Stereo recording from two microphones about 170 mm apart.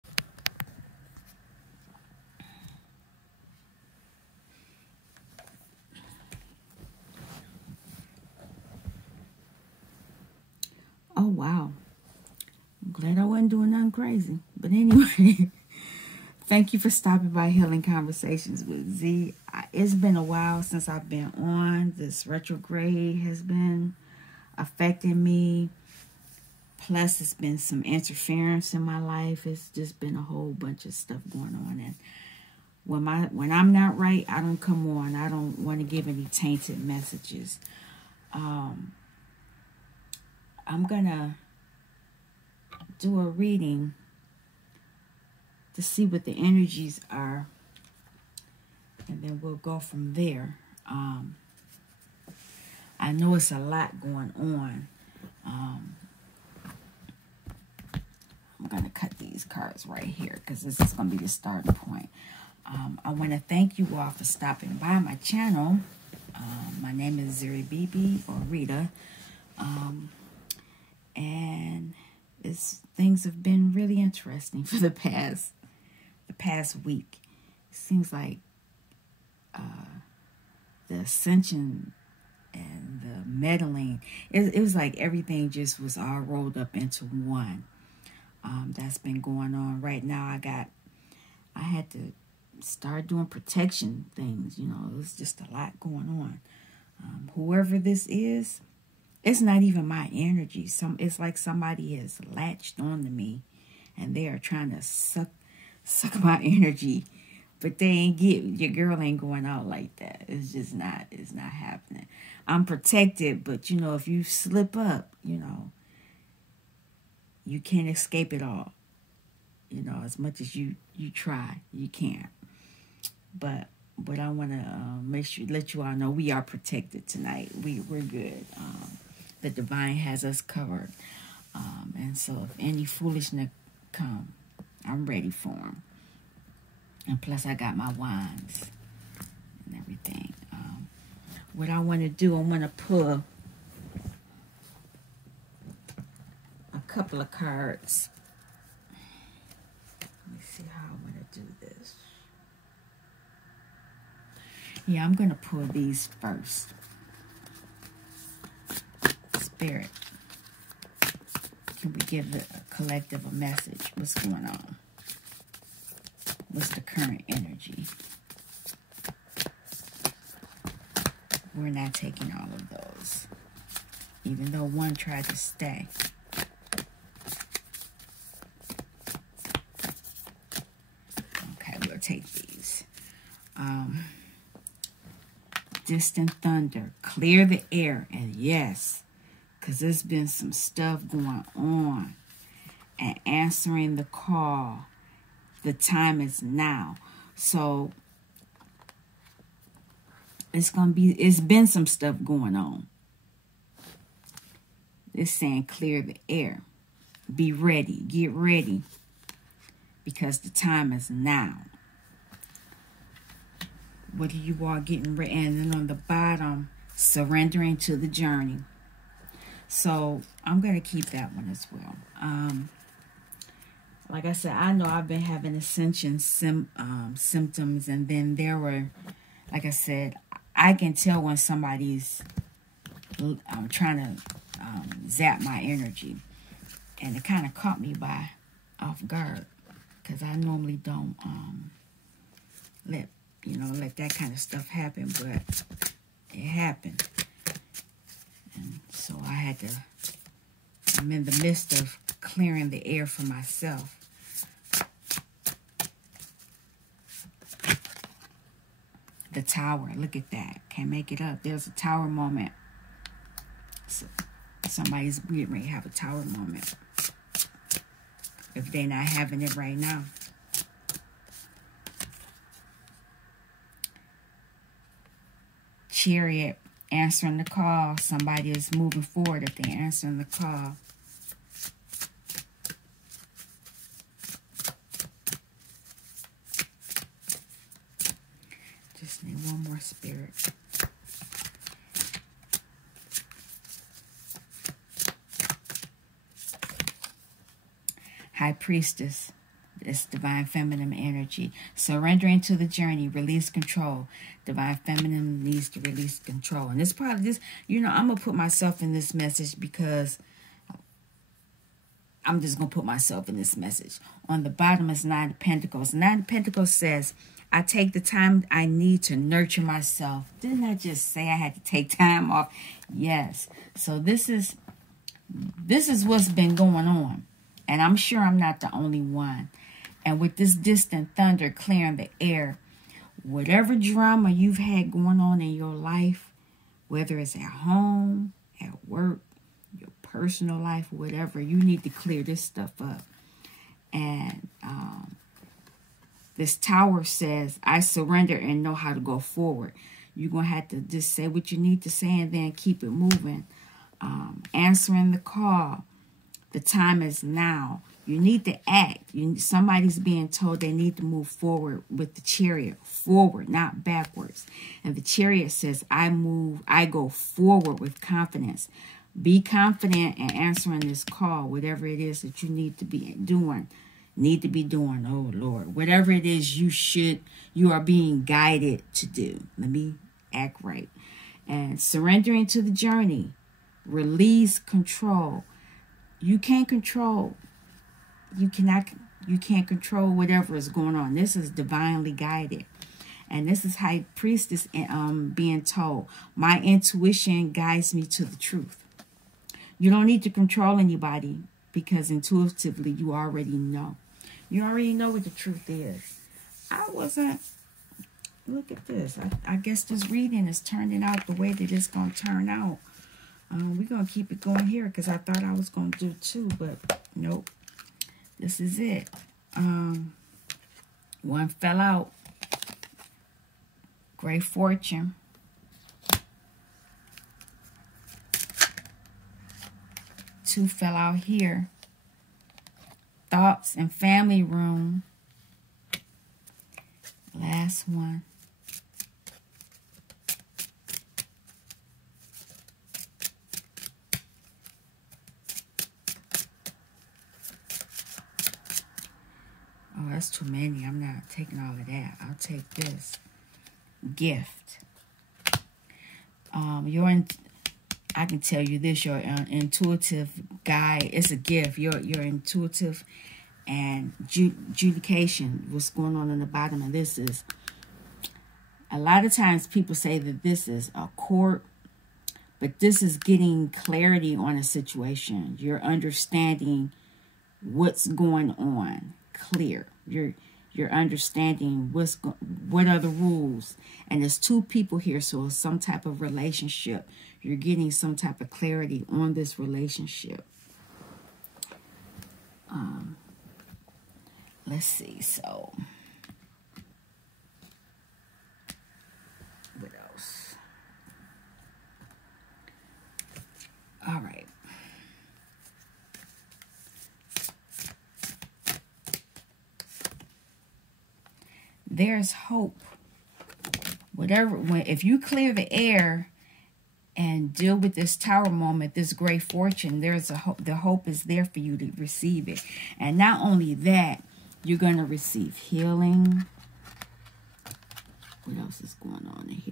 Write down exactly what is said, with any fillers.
Oh, wow. I'm glad I wasn't doing nothing crazy. But anyway, thank you for stopping by Healing Conversations with Z. It's been a while since I've been on. This retrograde has been affecting me. Plus, it's been some interference in my life. It's just been a whole bunch of stuff going on. And when, my, when I'm not right, I don't come on. I don't want to give any tainted messages. Um... I'm going to do a reading to see what the energies are. And then we'll go from there. Um, I know it's a lot going on. Um, I'm going to cut these cards right here because this is going to be the starting point. Um, I want to thank you all for stopping by my channel. Um, my name is Ziri Bibi or Rita. Um... And it's, things have been really interesting for the past the past week. It seems like uh, the ascension and the meddling, it, it was like everything just was all rolled up into one. Um, that's been going on right now. I got, I had to start doing protection things. You know, it was just a lot going on. Um, whoever this is, it's not even my energy. Some it's like somebody has latched on to me and they are trying to suck suck my energy. But they ain't get your girl ain't going out like that. It's just not it's not happening. I'm protected, but you know, if you slip up, you know, you can't escape it all. You know, as much as you you try, you can't. But but I want to uh, make sure let you all know we are protected tonight. We we're good. Um, The divine has us covered. Um, and so if any foolishness come, I'm ready for them. And plus I got my wands and everything. Um, what I want to do, I want to pull a couple of cards. Let me see how I want to do this. Yeah, I'm going to pull these first. Spirit, can we give the collective a message? What's going on? What's the current energy? We're not taking all of those, even though one tried to stay. Okay, we'll take these. Um, distant thunder, clear the air, and yes, because there's been some stuff going on. And answering the call. The time is now. So, it's going to be, it's been some stuff going on. It's saying clear the air. Be ready. Get ready. Because the time is now. What are you all getting ready? And then on the bottom, surrendering to the journey. So, I'm going to keep that one as well. Um, like I said, I know I've been having ascension sim, um, symptoms. And then there were, like I said, I can tell when somebody's um, trying to um, zap my energy. And it kind of caught me by off guard. Because I normally don't um, let, you know, let that kind of stuff happen. But it happened. And so I had to, I'm in the midst of clearing the air for myself. The tower, look at that. Can't make it up. There's a tower moment. So somebody's getting ready to have a tower moment. If they're not having it right now. Chariot, answering the call. Somebody is moving forward if they're answering the call. Just need one more, Spirit. High Priestess. It's divine feminine energy. Surrendering to the journey. Release control. Divine feminine needs to release control. And this probably this, you know, I'm going to put myself in this message because I'm just going to put myself in this message. On the bottom is Nine of Pentacles. Nine of Pentacles says, I take the time I need to nurture myself. Didn't I just say I had to take time off? Yes. So this is, this is what's been going on. And I'm sure I'm not the only one. And with this distant thunder clearing the air, whatever drama you've had going on in your life, whether it's at home, at work, your personal life, whatever, you need to clear this stuff up. And um, this Tower says, I surrender and know how to go forward. You're going to have to just say what you need to say and then keep it moving. Um, answering the call. The time is now. You need to act. You, somebody's being told they need to move forward with the Chariot. Forward, not backwards. And the Chariot says, I move, I go forward with confidence. Be confident in answering this call. Whatever it is that you need to be doing. Need to be doing. Oh, Lord. Whatever it is you should, you are being guided to do. Let me act right. And surrendering to the journey. Release control. You can't control. You cannot, you can't control whatever is going on. This is divinely guided. And this is High Priestess um, being told, my intuition guides me to the truth. You don't need to control anybody because intuitively you already know. You already know what the truth is. I wasn't, look at this. I, I guess this reading is turning out the way that it's going to turn out. Um, we're going to keep it going here because I thought I was going to do two, but nope. This is it. Um, one fell out. Great fortune. Two fell out here. Thoughts and family room. Last one. Oh, that's too many. I'm not taking all of that. I'll take this. Gift. Um, your, I can tell you this, your uh, intuitive guide, it's a gift. Your, your intuitive and ju adjudication, what's going on in the bottom of this is, a lot of times people say that this is a court, but this is getting clarity on a situation. You're understanding what's going on. Clear. You're you're understanding what's go what are the rules, and there's two people here, so it's some type of relationship. You're getting some type of clarity on this relationship. Um, let's see. So, what else? All right. There's hope. Whatever, when if you clear the air and deal with this Tower moment, this great fortune, there's a hope. The hope is there for you to receive it. And not only that, you're going to receive healing. What else is going on in here?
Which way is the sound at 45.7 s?
35° right (ahead or behind).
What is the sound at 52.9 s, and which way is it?
Speech, 45° right (ahead or behind).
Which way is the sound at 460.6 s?
55° right (ahead or behind).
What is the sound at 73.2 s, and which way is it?
Speech, 40° right (ahead or behind).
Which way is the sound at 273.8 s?
50° right (ahead or behind).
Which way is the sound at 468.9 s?
35° right (ahead or behind).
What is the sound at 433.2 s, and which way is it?
Speech, 50° right (ahead or behind).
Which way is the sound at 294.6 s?
70° right (ahead or behind).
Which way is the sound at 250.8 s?
65° right (ahead or behind).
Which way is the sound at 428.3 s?
65° right (ahead or behind).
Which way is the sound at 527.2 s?
Centre (ahead or behind).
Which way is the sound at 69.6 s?
45° right (ahead or behind).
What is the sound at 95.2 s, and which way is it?
Speech, 45° right (ahead or behind).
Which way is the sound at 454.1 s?
50° right (ahead or behind).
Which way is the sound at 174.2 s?
50° right (ahead or behind).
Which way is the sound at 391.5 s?
40° right (ahead or behind).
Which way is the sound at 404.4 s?
60° right (ahead or behind).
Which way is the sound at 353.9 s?
40° right (ahead or behind).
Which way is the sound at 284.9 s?
70° right (ahead or behind).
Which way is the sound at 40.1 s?
50° right (ahead or behind).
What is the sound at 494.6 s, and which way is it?
Speech, 40° right (ahead or behind).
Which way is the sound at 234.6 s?
50° right (ahead or behind).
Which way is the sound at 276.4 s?
50° right (ahead or behind).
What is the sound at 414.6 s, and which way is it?
Speech, 65° right (ahead or behind).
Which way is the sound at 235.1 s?
50° right (ahead or behind).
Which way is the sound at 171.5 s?
50° right (ahead or behind).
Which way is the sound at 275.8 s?
50° right (ahead or behind).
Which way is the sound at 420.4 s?
60° right (ahead or behind).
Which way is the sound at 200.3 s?
35° right (ahead or behind).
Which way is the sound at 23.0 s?
40° right (ahead or behind).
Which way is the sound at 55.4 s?
55° right (ahead or behind).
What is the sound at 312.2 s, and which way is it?
Speech, 55° right (ahead or behind).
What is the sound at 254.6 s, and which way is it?
Chopping, 65° right (ahead or behind).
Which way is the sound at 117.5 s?
40° right (ahead or behind).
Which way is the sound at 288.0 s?
65° right (ahead or behind).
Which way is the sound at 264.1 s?
15° left (ahead or behind).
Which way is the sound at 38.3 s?
50° right (ahead or behind).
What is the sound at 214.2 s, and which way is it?
Speech, 50° right (ahead or behind).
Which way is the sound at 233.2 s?
45° right (ahead or behind).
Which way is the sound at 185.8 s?
40° right (ahead or behind).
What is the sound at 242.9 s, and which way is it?
Speech, 60° right (ahead or behind).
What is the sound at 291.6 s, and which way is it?
Typewriter, 70° right (ahead or behind).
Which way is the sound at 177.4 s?
15° right (ahead or behind).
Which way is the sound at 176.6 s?
10° right (ahead or behind).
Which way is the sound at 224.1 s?
70° right (ahead or behind).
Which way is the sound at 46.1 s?
30° right (ahead or behind).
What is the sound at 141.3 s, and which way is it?
Speech, 50° right (ahead or behind).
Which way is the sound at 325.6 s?
45° right (ahead or behind).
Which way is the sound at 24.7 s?
40° right (ahead or behind).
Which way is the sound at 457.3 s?
15° right (ahead or behind).